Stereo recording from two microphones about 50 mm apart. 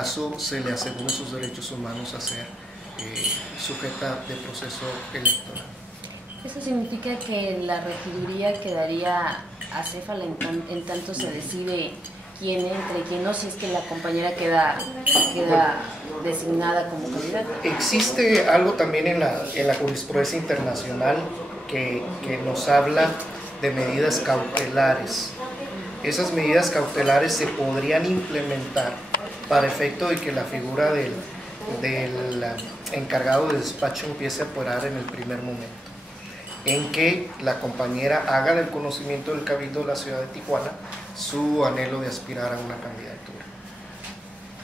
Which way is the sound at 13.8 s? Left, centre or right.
Centre.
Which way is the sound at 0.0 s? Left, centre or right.
Centre.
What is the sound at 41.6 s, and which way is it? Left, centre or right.
Speech, centre.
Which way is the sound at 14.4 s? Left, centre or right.
Right.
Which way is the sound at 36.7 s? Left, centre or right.
Centre.